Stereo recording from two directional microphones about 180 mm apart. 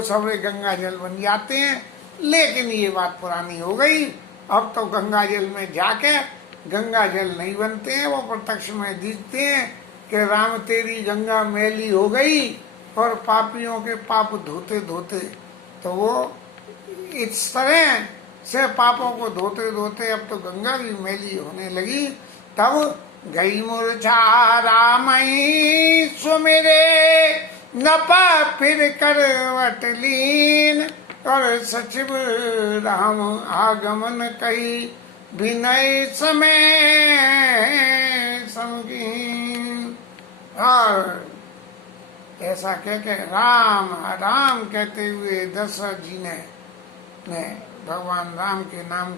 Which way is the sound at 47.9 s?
15° left (ahead or behind).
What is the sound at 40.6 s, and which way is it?
A woman's voice, 15° left (ahead or behind).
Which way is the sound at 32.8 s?
15° left (ahead or behind).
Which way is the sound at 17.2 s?
15° left (ahead or behind).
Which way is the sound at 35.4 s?
15° left (ahead or behind).